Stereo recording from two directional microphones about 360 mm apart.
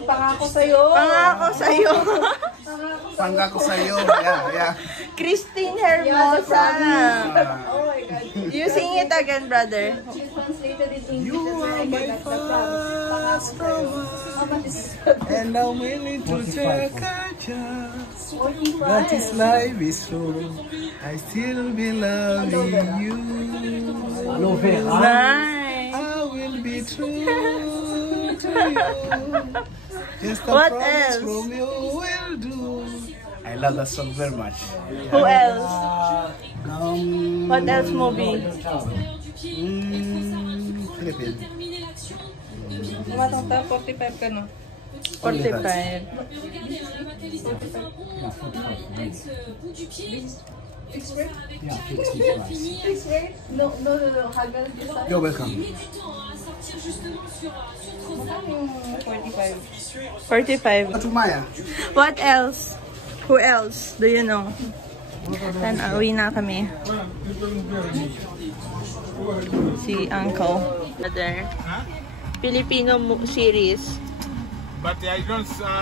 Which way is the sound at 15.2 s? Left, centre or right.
Centre.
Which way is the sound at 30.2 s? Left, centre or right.
Centre.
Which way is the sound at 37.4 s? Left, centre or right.
Centre.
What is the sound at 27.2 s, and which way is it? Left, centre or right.
Music, centre.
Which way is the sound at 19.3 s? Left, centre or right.
Centre.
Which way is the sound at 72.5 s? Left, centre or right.
Centre.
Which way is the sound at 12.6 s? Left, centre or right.
Centre.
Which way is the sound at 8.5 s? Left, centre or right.
Centre.